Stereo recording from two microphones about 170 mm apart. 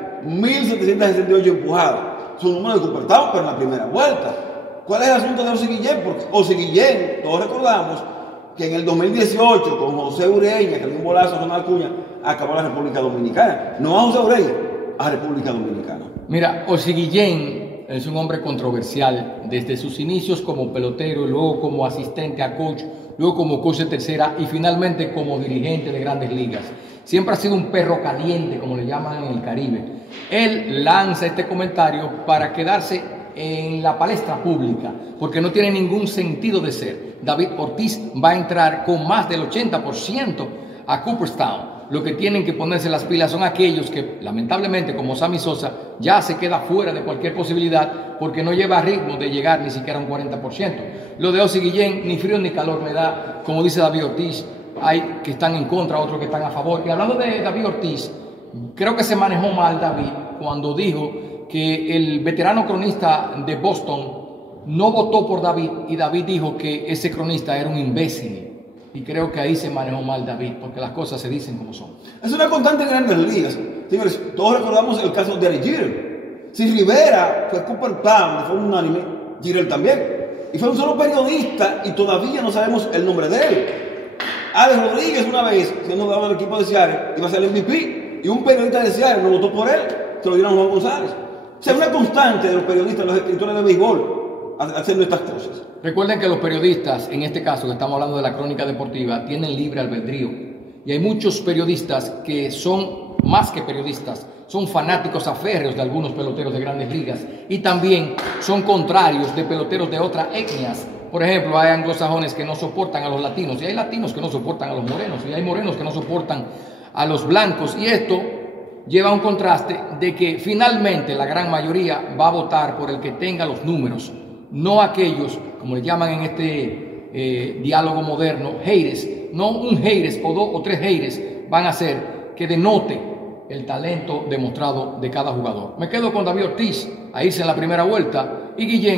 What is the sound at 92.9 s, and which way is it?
A man's voice, 20° left (ahead or behind).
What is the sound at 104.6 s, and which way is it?
Speech, centre (ahead or behind).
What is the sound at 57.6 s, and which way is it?
A man's voice, 5° left (ahead or behind).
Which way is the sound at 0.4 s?
20° left (ahead or behind).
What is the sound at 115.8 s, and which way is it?
A man's voice, centre (ahead or behind).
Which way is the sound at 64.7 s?
5° left (ahead or behind).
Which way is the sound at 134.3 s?
Centre (ahead or behind).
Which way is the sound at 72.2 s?
25° left (ahead or behind).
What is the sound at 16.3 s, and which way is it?
A man's voice, centre (ahead or behind).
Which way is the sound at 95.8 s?
Centre (ahead or behind).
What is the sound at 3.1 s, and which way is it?
A man's voice, 20° left (ahead or behind).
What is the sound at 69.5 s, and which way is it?
A man's voice, centre (ahead or behind).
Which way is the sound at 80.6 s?
20° left (ahead or behind).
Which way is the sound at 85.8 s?
20° left (ahead or behind).